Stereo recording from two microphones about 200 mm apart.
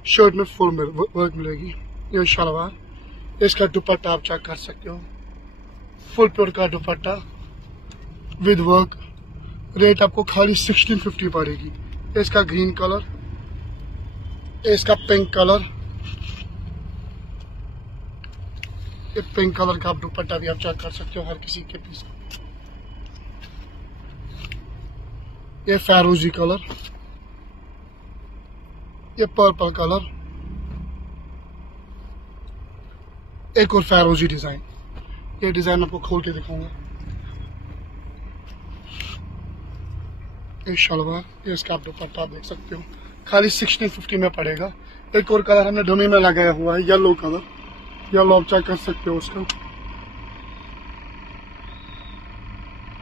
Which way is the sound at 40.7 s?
55° right (ahead or behind).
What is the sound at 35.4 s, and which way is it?
Speech, 30° right (ahead or behind).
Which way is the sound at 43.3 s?
25° right (ahead or behind).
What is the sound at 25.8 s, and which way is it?
Speech, 45° right (ahead or behind).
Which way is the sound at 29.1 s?
40° right (ahead or behind).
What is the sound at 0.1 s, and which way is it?
Speech, 30° right (ahead or behind).